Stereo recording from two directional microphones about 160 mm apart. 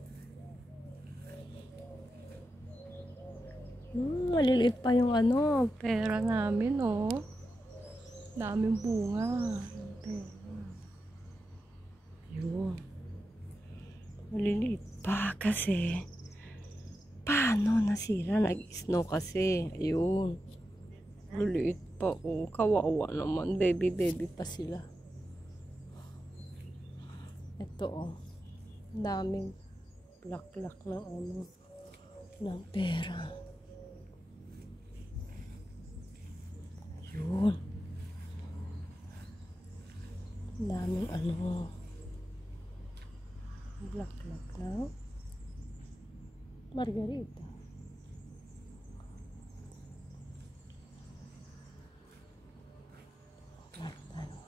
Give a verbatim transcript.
Hmm, maliliit pa yung ano, pera namin, oh. Daming bunga. Pera. Yun. Maliliit pa kasi. Paano nasira? Nag-snow kasi. Ayun. Maliliit pa, oh. Kawawa naman. Baby, baby pa sila. Ito, oh. Daming black-black na ano. Ng pera. Yun. Daming ano. Black-black na. Margarita. Black tayo.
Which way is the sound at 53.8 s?
30° left (ahead or behind).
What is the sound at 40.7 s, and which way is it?
Speech, 25° left (ahead or behind).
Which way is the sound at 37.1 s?
25° left (ahead or behind).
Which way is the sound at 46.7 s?
30° left (ahead or behind).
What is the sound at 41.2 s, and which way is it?
Speech, 35° left (ahead or behind).